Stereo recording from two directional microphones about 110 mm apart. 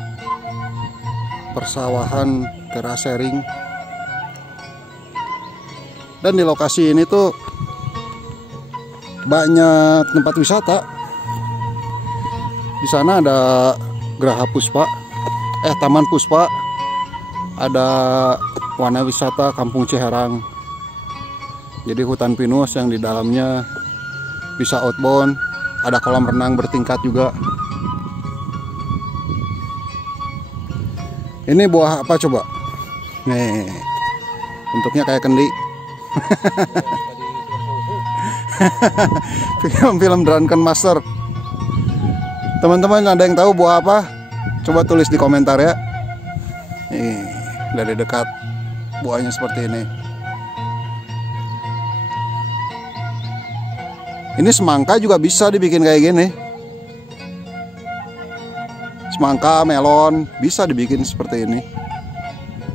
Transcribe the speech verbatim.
persawahan terasering. Dan di lokasi ini tuh banyak tempat wisata. Di sana ada Geraha Puspa, eh Taman Puspa, ada Wana Wisata Kampung Ciherang. Jadi hutan pinus yang di dalamnya bisa outbound, ada kolam renang bertingkat juga. Ini buah apa coba? Nih, bentuknya kayak kendi. Film-film Drunken Master. Teman-teman ada yang tahu buah apa? Coba tulis di komentar ya. Nih, dari dekat buahnya seperti ini. Ini semangka juga bisa dibikin kayak gini. Semangka, melon bisa dibikin seperti ini.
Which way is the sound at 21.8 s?
15° right (ahead or behind).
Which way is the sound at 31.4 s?
15° left (ahead or behind).